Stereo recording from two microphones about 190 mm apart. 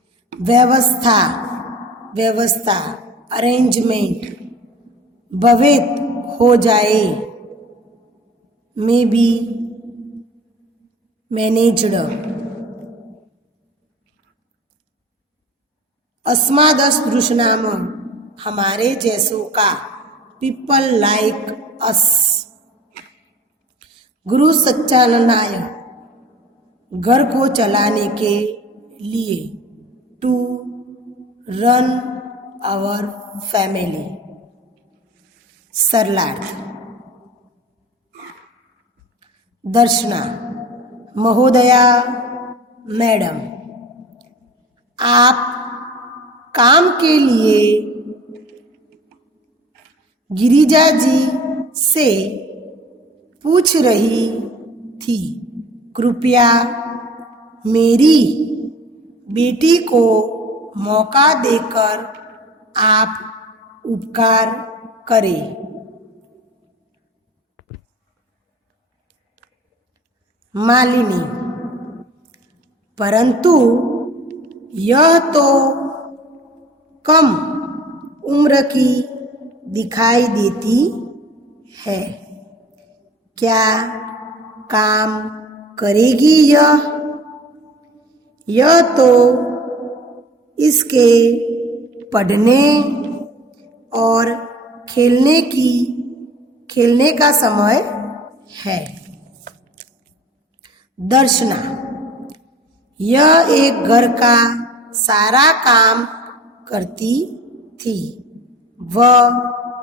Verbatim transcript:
व्यवस्था व्यवस्था अरेंजमेंट, भवेत हो जाए, मे बी मैनेज्ड, अस्मादसदृशनाम हमारे जैसों का, पीपल लाइक अस, गुरु सच्चालनाय घर को चलाने के लिए, टू रन आवर फैमिली। सरलार्थ दर्शना महोदया मैडम, आप काम के लिए गिरिजा जी से पूछ रही थी, कृपया मेरी बेटी को मौका देकर आप उपकार करें। मालिनी, परंतु यह तो कम उम्र की दिखाई देती है, क्या काम करेगी यह? यह तो इसके पढ़ने और खेलने की खेलने का समय है। दर्शना, यह एक घर का सारा काम करती थी, वह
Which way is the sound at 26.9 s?
25° right (ahead or behind).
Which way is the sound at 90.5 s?
20° right (ahead or behind).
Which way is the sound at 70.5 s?
20° right (ahead or behind).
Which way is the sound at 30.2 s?
30° right (ahead or behind).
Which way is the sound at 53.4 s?
25° right (ahead or behind).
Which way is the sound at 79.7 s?
15° right (ahead or behind).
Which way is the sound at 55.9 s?
30° right (ahead or behind).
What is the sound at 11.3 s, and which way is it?
A woman's voice, 30° right (ahead or behind).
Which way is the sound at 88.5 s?
20° right (ahead or behind).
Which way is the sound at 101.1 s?
20° right (ahead or behind).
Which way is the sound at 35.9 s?
25° right (ahead or behind).